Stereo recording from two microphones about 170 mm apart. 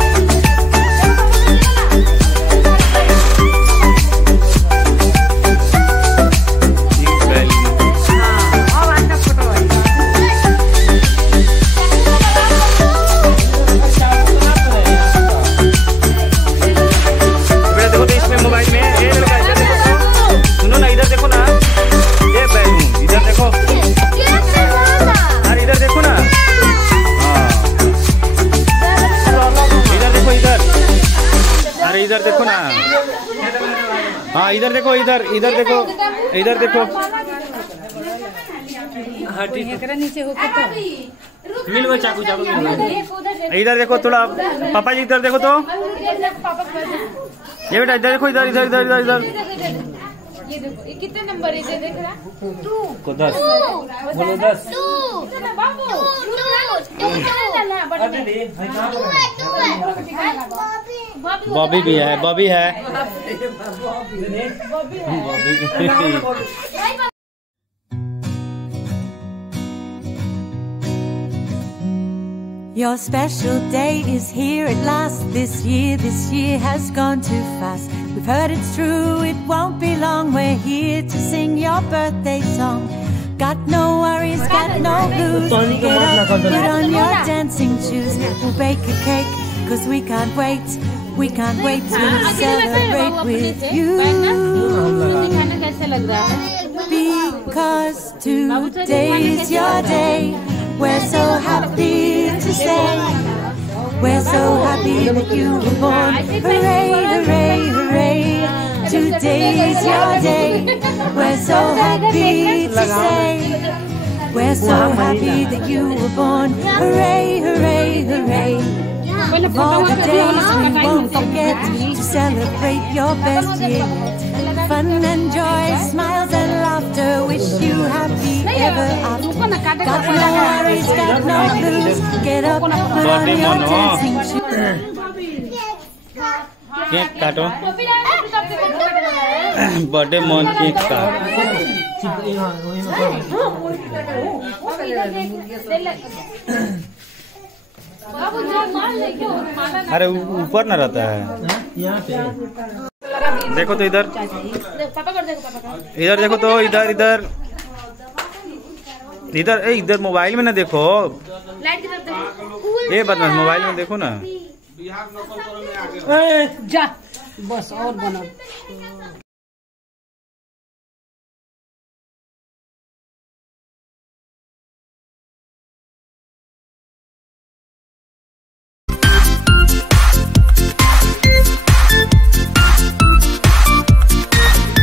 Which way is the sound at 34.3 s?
20° right (ahead or behind).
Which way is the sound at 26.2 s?
Centre (ahead or behind).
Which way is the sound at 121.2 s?
Centre (ahead or behind).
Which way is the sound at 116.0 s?
Centre (ahead or behind).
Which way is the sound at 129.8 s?
Centre (ahead or behind).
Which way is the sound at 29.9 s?
15° right (ahead or behind).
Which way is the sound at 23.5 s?
Centre (ahead or behind).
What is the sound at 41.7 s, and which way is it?
Speech, 25° right (ahead or behind).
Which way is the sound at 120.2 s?
35° right (ahead or behind).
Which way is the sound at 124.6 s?
Centre (ahead or behind).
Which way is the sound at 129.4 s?
20° right (ahead or behind).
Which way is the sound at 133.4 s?
20° right (ahead or behind).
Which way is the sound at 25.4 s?
15° right (ahead or behind).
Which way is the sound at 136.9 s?
20° right (ahead or behind).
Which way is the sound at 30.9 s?
Centre (ahead or behind).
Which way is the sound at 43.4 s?
20° right (ahead or behind).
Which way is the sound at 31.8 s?
20° right (ahead or behind).